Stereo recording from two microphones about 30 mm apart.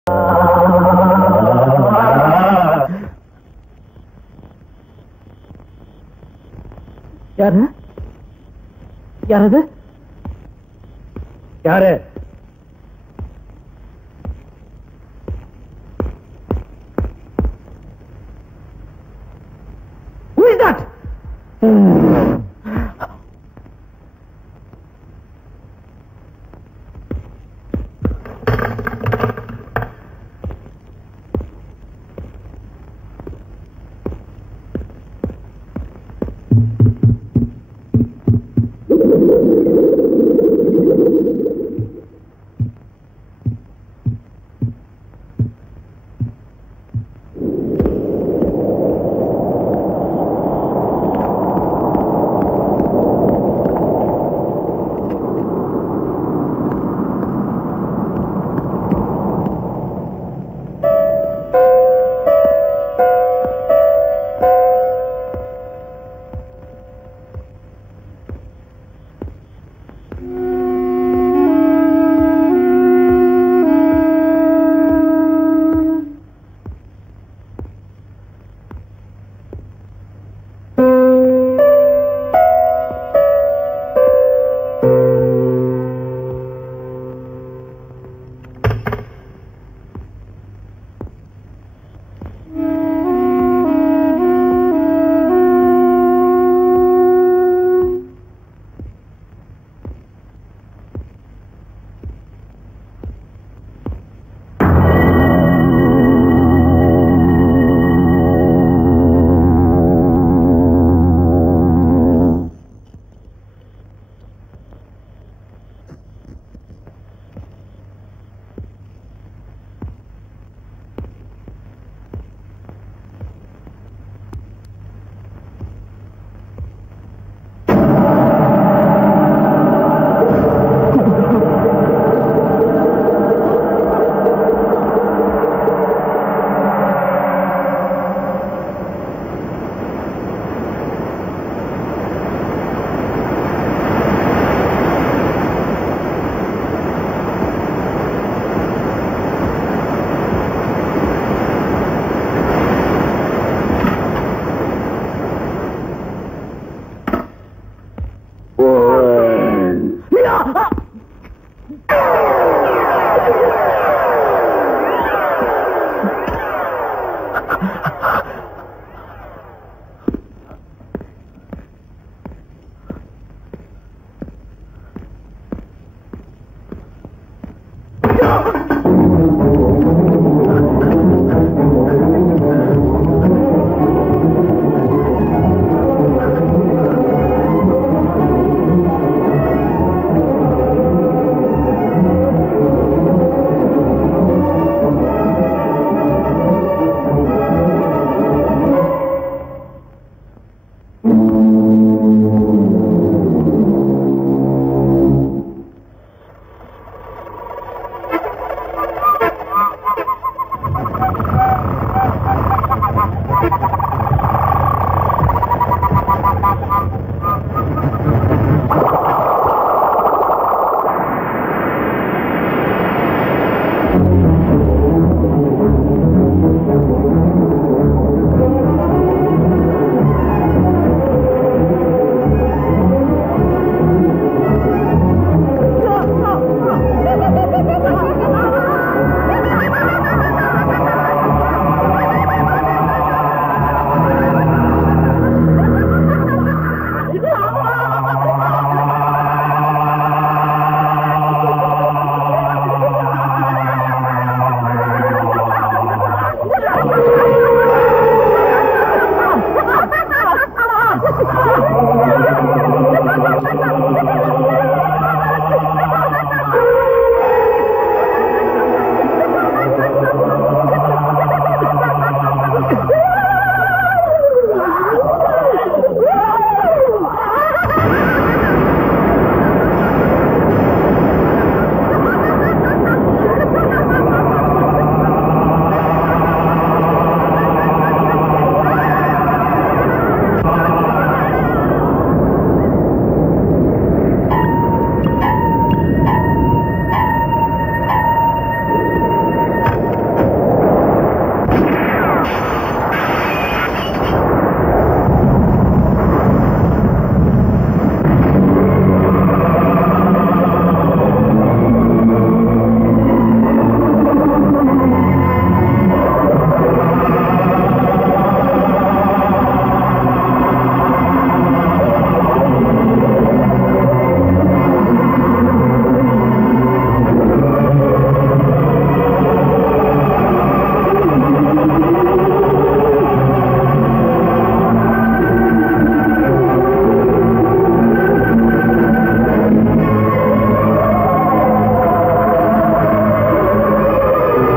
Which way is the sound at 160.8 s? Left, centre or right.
Left.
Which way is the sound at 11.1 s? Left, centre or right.
Left.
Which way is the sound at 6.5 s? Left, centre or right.
Left.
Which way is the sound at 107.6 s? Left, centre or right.
Left.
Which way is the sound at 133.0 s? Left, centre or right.
Left.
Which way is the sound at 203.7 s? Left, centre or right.
Left.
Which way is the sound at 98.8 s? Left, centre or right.
Left.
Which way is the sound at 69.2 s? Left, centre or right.
Left.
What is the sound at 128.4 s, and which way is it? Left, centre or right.
Gong, centre.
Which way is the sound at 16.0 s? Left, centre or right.
Left.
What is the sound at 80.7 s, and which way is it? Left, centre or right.
Music, left.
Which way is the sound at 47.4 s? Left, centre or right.
Left.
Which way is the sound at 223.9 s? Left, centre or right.
Left.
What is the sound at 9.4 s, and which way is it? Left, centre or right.
A woman's voice, left.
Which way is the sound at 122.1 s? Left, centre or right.
Left.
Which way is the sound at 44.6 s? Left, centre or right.
Left.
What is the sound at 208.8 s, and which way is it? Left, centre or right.
Music, left.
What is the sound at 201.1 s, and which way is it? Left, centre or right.
Foghorn, left.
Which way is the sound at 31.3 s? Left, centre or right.
Left.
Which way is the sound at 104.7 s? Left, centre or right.
Left.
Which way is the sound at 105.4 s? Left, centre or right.
Left.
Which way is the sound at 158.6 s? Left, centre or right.
Left.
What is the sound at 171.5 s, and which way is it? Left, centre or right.
Fireworks, left.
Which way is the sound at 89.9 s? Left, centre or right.
Left.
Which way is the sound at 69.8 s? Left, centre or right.
Left.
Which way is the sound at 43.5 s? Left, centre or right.
Left.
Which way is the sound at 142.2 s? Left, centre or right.
Left.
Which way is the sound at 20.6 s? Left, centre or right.
Left.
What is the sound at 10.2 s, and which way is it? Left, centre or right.
Hum, left.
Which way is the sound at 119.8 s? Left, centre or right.
Left.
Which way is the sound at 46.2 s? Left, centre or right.
Left.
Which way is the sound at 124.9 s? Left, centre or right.
Left.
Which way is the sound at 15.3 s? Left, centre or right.
Left.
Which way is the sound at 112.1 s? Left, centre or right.
Left.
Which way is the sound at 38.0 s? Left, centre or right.
Left.